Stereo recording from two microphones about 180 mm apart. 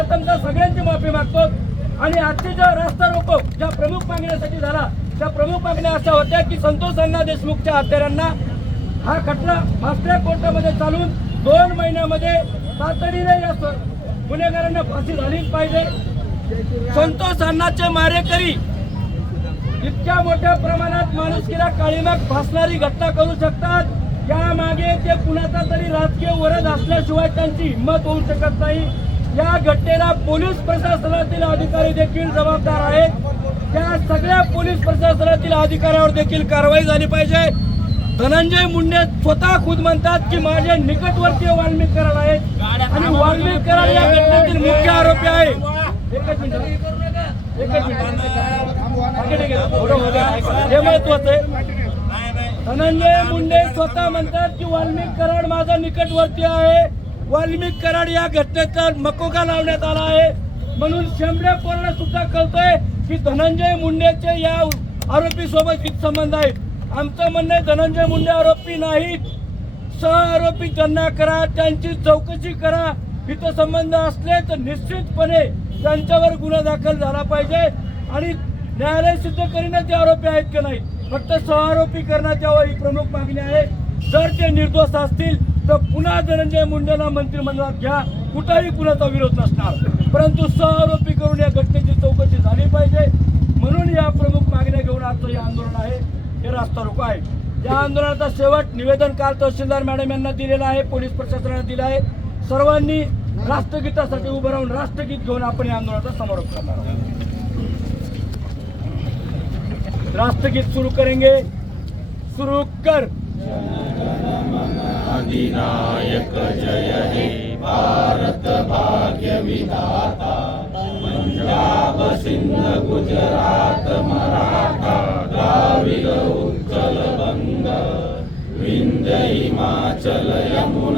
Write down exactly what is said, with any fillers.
त्यांच्या सगळ्यांची माफी मागतो आणि आजचे जो रस्ता रोको ज्या प्रमुख मागण्यासाठी झाला त्या प्रमुख मागण्या अशा होत्या की संतोष अण्णा देशमुखच्या हत्यारांना हा खटला फास्ट ट्रॅक कोर्टामध्ये चालून दोन महिन्यामध्ये तातडीने या गुन्हेगारांना फाशी झालीच पाहिजे। संतोष अण्णाचे मारेकरी इतक्या मोठ्या प्रमाणात माणुसकीला काळीमाग फासणारी घटना करू शकतात यामागे ते कुणाचा तरी राजकीय वरद असल्याशिवाय त्यांची हिंमत होऊ शकत नाही। या घटनेला पोलीस प्रशासनातील अधिकारी देखील जबाबदार आहेत। त्या सगळ्या पोलीस प्रशासनातील अधिकाऱ्यावर देखील कारवाई झाली पाहिजे। धनंजय मुंडे स्वतः खुद म्हणतात की माझे निकटवर्तीय वाल्मिक कराड आहेत आणि वाल्मिक कराड या घटनेतील मुख्य आरोपी आहे। एकच मिनिट एकच मिनिट हे महत्वाचं आहे। धनंजय मुंडे स्वतः म्हणतात की वाल्मिक कराड माझा निकटवर्तीय आहे। वाल्मिक कराड या घटनेचा मकोका लावण्यात आला आहे म्हणून शेंबडे पोराला सुद्धा कळतोय की धनंजय मुंडेचे या आरोपी सोबत हित संबंध आहेत। आमचं म्हणणं आहे धनंजय मुंडे आरोपी नाहीत, सह आरोपी त्यांना करा, त्यांची चौकशी करा। हित संबंध असले तर निश्चितपणे त्यांच्यावर गुन्हा दाखल झाला पाहिजे आणि न्यायालय सिद्ध करीन ते आरोपी आहेत की नाही, फक्त सह आरोपी करण्यात यावं ही प्रमुख मागणी आहे। जर ते निर्दोष असतील तर पुन्हा धनंजय मुंडेला मंत्रिमंडळात घ्या, कुठेही कुणाचा विरोध नसणार, परंतु सह आरोपी करून या घटनेची चौकशी झाली पाहिजे। म्हणून या प्रमुख मागण्या घेऊन आजचं हे आंदोलन आहे, हे रास्ता रोको आहे। या आंदोलनाचा शेवट निवेदन काल तहसीलदार मॅडम यांना दिलेलं आहे, पोलीस प्रशासनाला दिलं आहे। सर्वांनी राष्ट्रगीतासाठी उभं राहून राष्ट्रगीत घेऊन आपण या आंदोलनाचा समारोप करणार आहोत। राष्ट्रगीत शुरू करेंगे। शुरू कर। अधिनायक जय हे भारत भाग्य विधाता, पंजाब सिंध गुजरात मराठा द्राविड उत्कल बंग, विंध्य हिमाचल यमुना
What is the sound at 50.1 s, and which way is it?
Speech, 35° left (ahead or behind).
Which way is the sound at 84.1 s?
10° left (ahead or behind).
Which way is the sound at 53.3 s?
10° left (ahead or behind).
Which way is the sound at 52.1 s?
35° left (ahead or behind).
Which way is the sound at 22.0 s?
5° left (ahead or behind).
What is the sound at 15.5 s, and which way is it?
Speech, 5° left (ahead or behind).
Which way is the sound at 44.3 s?
30° left (ahead or behind).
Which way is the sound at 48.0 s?
30° left (ahead or behind).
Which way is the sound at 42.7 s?
30° left (ahead or behind).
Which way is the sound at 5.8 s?
10° left (ahead or behind).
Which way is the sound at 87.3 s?
10° left (ahead or behind).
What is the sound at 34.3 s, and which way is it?
Speech, 5° left (ahead or behind).